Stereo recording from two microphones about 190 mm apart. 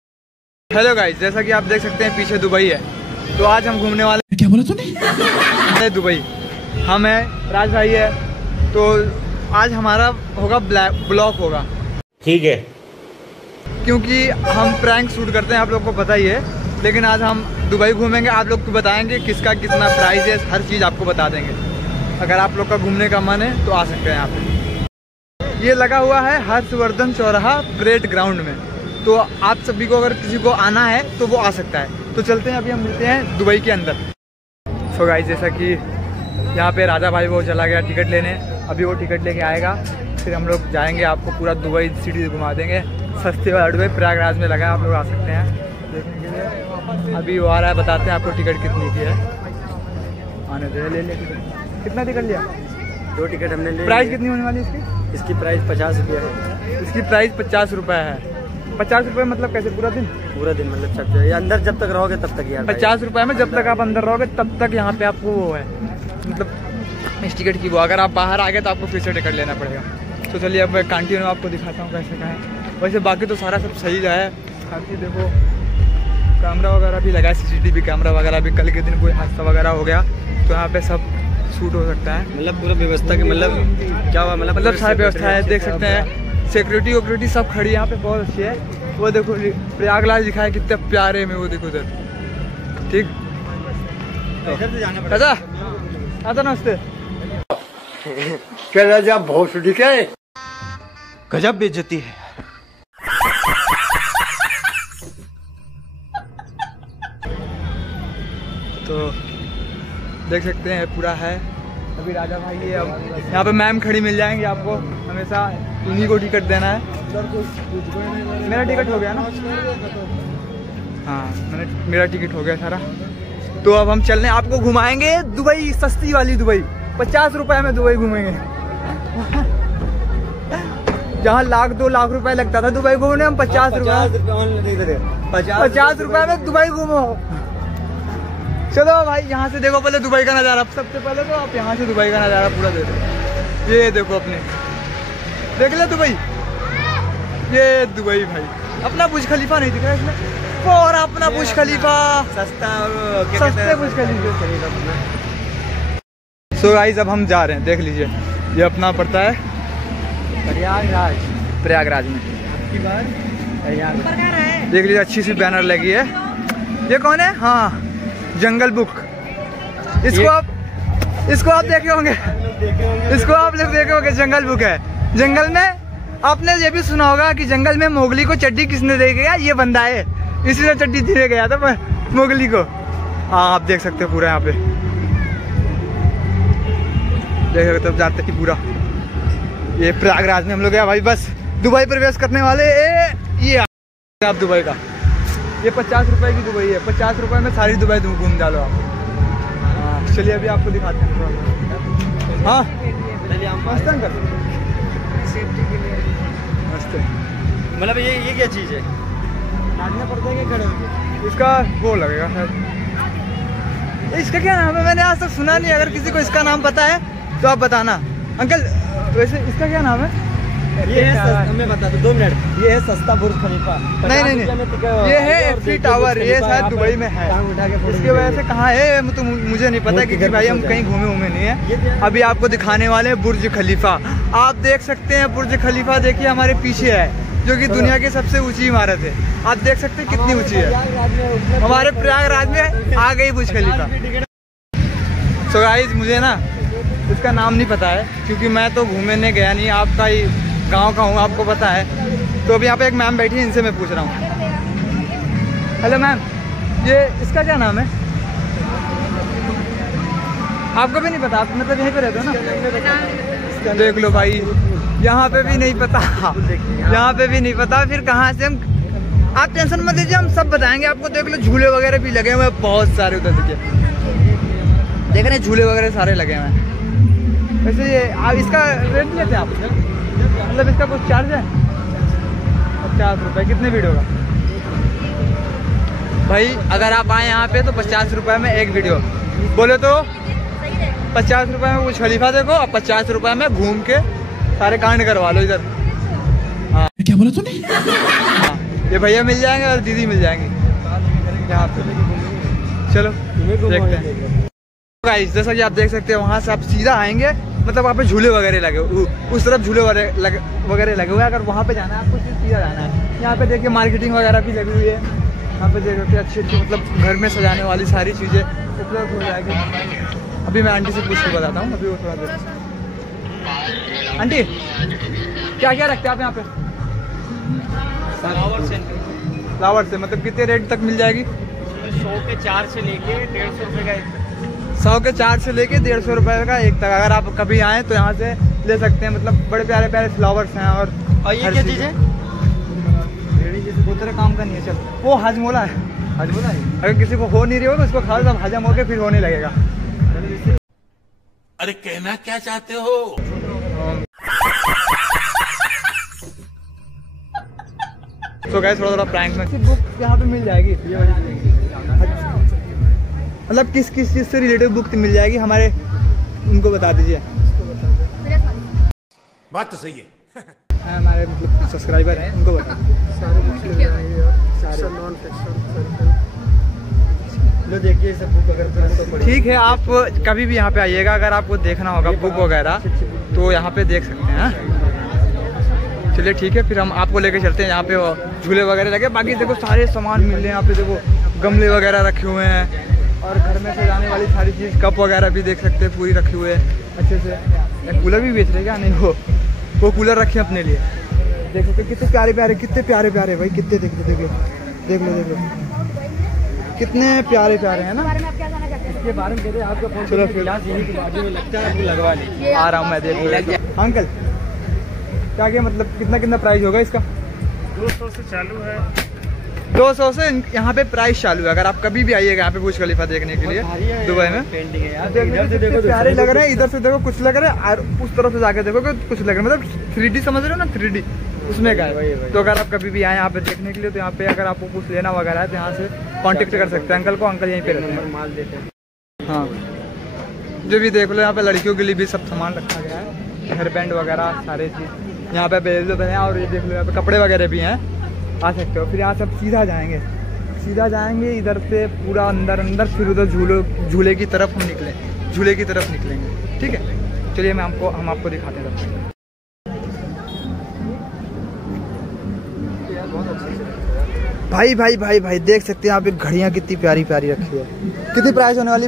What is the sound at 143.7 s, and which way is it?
Speech, 5° left (ahead or behind).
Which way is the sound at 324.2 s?
5° left (ahead or behind).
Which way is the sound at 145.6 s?
10° left (ahead or behind).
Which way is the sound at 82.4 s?
45° right (ahead or behind).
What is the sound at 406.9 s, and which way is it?
Speech, 35° left (ahead or behind).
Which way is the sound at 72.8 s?
5° left (ahead or behind).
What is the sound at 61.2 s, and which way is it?
Speech, 20° right (ahead or behind).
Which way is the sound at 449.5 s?
40° left (ahead or behind).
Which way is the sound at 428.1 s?
5° left (ahead or behind).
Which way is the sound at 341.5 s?
35° right (ahead or behind).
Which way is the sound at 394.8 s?
15° left (ahead or behind).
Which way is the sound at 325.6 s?
10° left (ahead or behind).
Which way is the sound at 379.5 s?
15° left (ahead or behind).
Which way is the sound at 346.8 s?
Centre (ahead or behind).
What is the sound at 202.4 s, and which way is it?
Speech, 20° left (ahead or behind).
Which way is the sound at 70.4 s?
Centre (ahead or behind).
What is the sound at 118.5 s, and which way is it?
A man's voice, 5° left (ahead or behind).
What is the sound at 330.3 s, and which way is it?
A man's voice, 5° left (ahead or behind).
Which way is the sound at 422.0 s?
5° left (ahead or behind).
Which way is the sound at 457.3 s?
Centre (ahead or behind).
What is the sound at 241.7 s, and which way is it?
Speech, 5° left (ahead or behind).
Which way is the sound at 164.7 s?
10° right (ahead or behind).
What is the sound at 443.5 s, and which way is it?
Speech, 10° left (ahead or behind).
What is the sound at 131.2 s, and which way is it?
A man's voice, centre (ahead or behind).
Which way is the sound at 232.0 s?
5° right (ahead or behind).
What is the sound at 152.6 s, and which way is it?
Speech, 10° right (ahead or behind).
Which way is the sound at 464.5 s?
10° right (ahead or behind).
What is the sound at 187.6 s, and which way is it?
Speech, 5° right (ahead or behind).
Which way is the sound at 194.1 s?
5° left (ahead or behind).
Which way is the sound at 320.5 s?
15° left (ahead or behind).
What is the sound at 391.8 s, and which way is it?
Speech, 5° left (ahead or behind).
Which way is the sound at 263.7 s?
10° left (ahead or behind).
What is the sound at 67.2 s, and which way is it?
Speech, centre (ahead or behind).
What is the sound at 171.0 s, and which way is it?
A man's voice, 15° right (ahead or behind).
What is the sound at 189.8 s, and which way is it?
Speech, 10° right (ahead or behind).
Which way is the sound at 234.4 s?
5° left (ahead or behind).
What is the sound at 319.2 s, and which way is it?
Speech, 15° right (ahead or behind).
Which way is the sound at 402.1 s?
20° left (ahead or behind).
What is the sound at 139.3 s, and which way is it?
A man's voice, centre (ahead or behind).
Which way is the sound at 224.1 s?
5° left (ahead or behind).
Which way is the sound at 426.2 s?
25° left (ahead or behind).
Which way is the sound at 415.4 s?
30° left (ahead or behind).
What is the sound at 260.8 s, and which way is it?
Speech, centre (ahead or behind).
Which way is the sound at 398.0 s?
10° left (ahead or behind).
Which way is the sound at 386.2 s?
5° left (ahead or behind).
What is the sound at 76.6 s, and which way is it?
A man's voice, 5° left (ahead or behind).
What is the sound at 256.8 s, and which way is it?
Speech, 10° left (ahead or behind).